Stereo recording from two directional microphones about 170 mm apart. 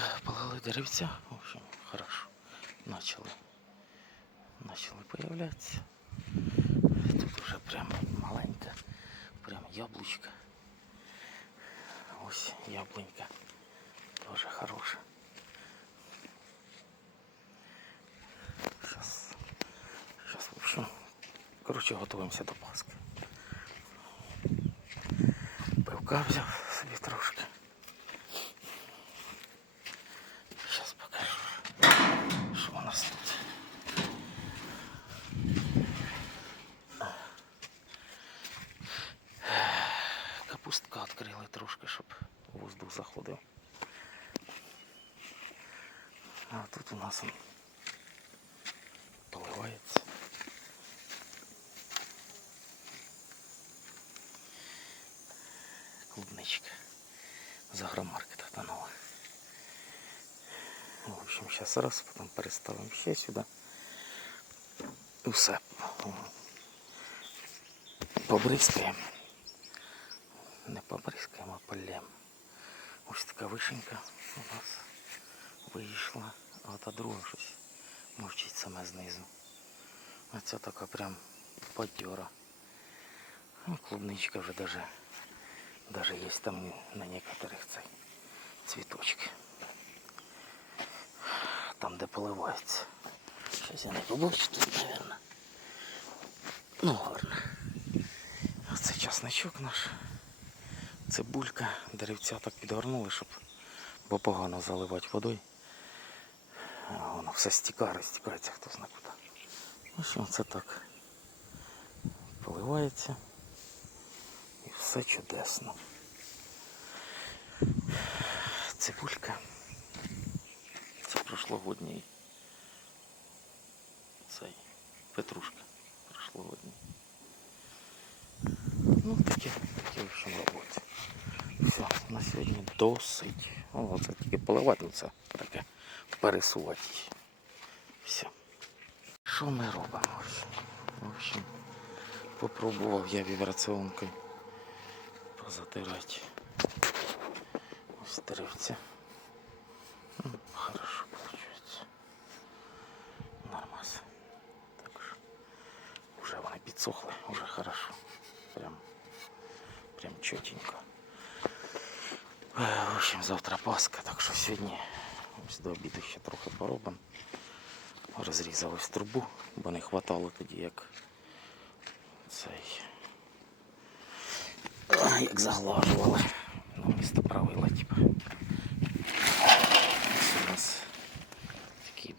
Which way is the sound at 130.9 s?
40° left (ahead or behind).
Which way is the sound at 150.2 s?
10° right (ahead or behind).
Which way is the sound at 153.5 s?
5° left (ahead or behind).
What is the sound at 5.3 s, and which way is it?
Speech, 10° right (ahead or behind).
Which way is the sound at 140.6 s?
30° left (ahead or behind).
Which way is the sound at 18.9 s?
10° right (ahead or behind).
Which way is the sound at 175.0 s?
15° right (ahead or behind).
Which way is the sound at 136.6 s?
10° right (ahead or behind).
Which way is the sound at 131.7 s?
10° right (ahead or behind).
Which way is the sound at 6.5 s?
15° right (ahead or behind).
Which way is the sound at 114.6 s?
10° right (ahead or behind).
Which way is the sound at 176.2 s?
10° right (ahead or behind).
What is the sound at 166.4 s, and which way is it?
Speech, 20° left (ahead or behind).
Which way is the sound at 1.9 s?
10° right (ahead or behind).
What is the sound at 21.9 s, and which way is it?
Speech, 25° right (ahead or behind).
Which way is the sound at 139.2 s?
5° right (ahead or behind).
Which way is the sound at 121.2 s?
5° left (ahead or behind).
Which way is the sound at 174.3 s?
5° right (ahead or behind).